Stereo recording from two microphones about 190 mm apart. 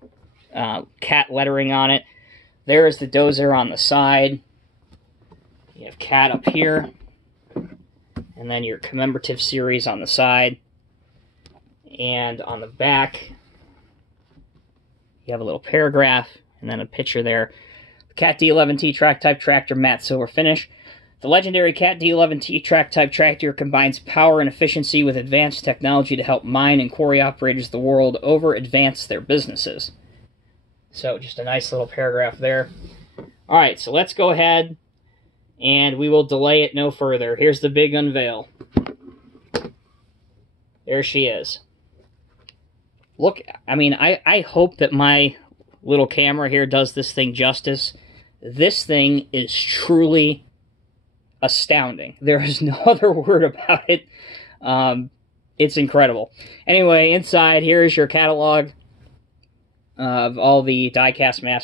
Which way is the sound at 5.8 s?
30° left (ahead or behind).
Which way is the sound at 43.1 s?
30° left (ahead or behind).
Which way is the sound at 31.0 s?
15° left (ahead or behind).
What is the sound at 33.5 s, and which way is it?
Speech, 25° left (ahead or behind).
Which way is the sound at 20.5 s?
25° left (ahead or behind).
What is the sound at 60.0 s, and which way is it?
Speech, 25° left (ahead or behind).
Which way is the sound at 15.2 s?
25° left (ahead or behind).